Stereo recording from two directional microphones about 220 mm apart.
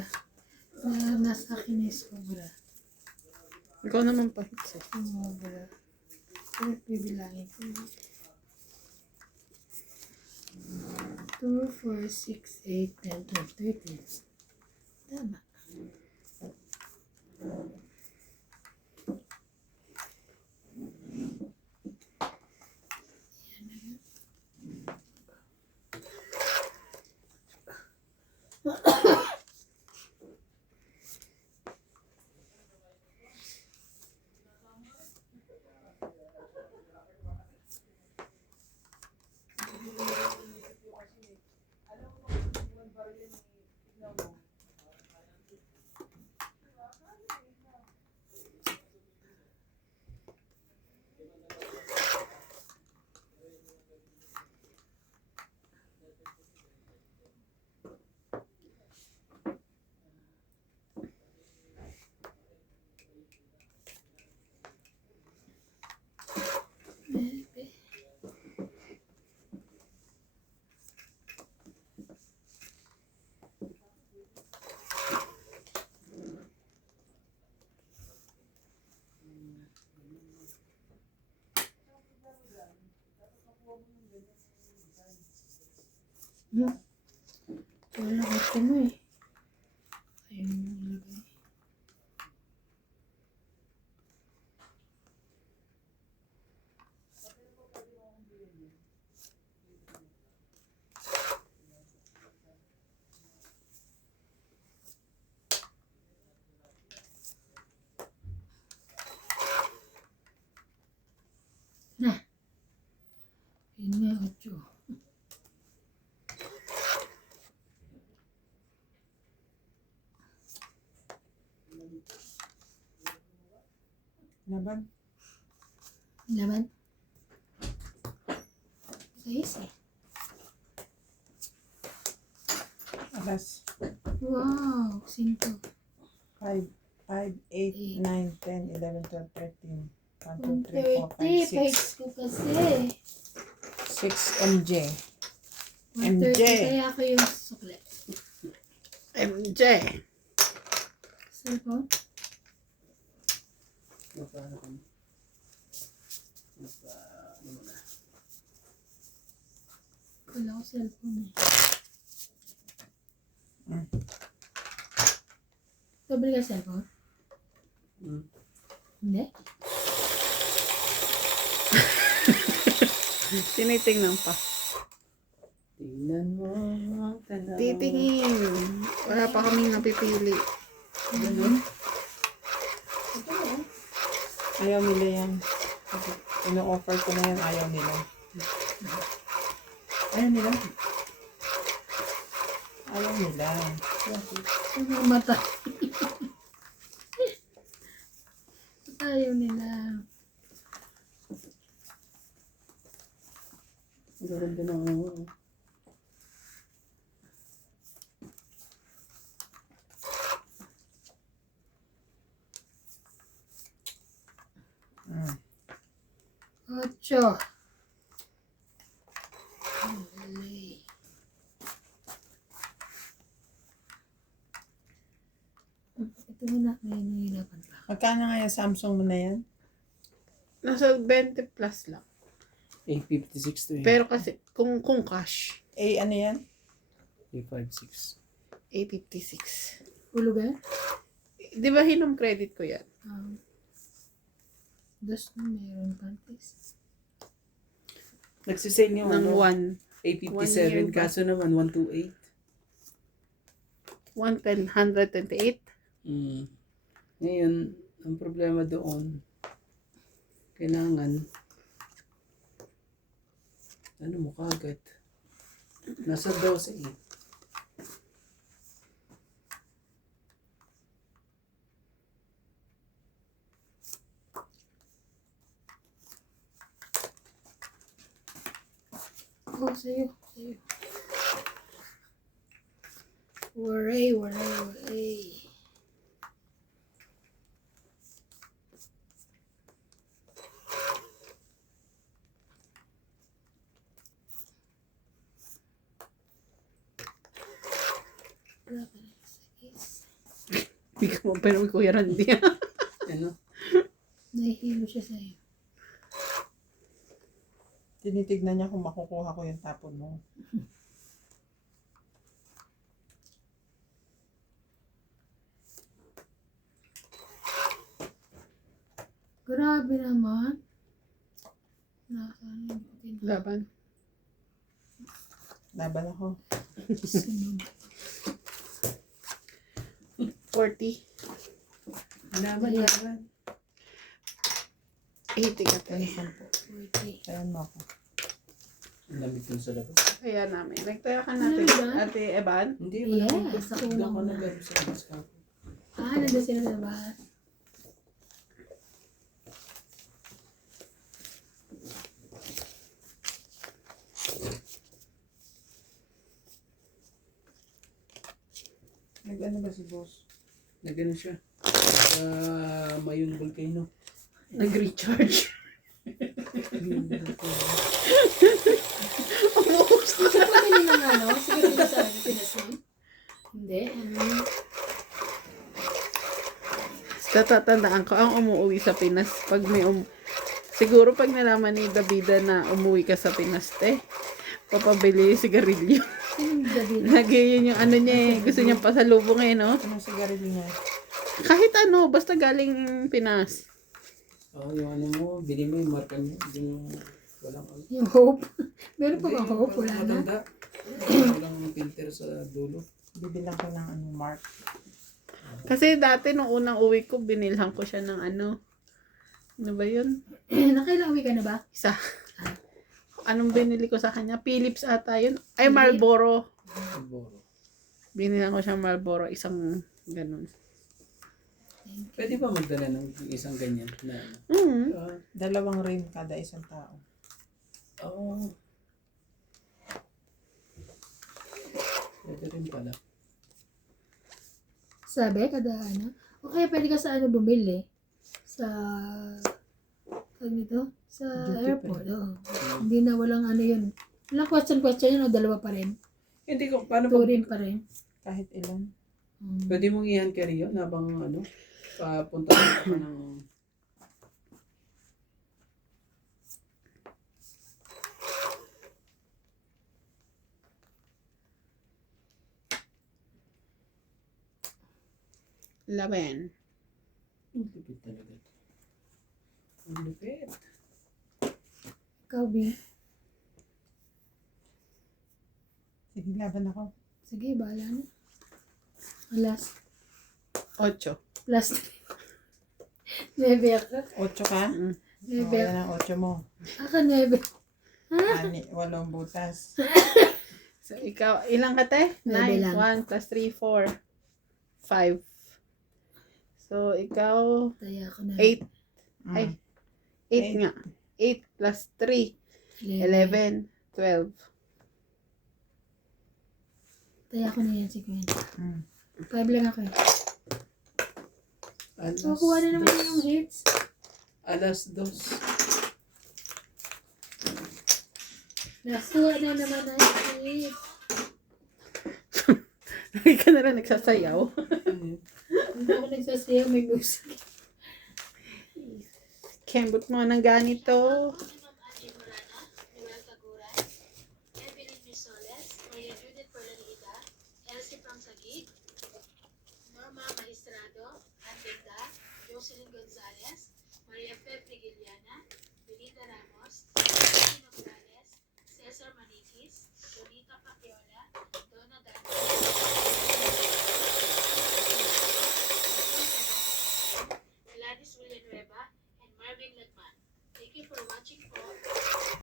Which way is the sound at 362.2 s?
45° left (ahead or behind).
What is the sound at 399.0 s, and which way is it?
A woman's voice, 10° right (ahead or behind).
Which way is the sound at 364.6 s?
55° right (ahead or behind).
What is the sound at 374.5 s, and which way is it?
Sewing machine, 20° right (ahead or behind).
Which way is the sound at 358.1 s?
10° right (ahead or behind).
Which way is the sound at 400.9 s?
15° right (ahead or behind).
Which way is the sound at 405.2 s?
40° right (ahead or behind).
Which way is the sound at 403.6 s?
5° left (ahead or behind).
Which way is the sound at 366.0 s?
55° right (ahead or behind).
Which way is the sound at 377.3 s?
55° right (ahead or behind).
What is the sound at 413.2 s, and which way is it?
Speech, 50° right (ahead or behind).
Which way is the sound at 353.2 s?
15° right (ahead or behind).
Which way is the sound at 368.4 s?
50° right (ahead or behind).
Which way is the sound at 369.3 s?
55° right (ahead or behind).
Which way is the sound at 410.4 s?
10° right (ahead or behind).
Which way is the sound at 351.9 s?
15° right (ahead or behind).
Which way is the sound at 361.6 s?
15° right (ahead or behind).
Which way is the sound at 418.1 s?
45° right (ahead or behind).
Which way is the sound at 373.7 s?
20° right (ahead or behind).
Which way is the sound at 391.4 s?
55° right (ahead or behind).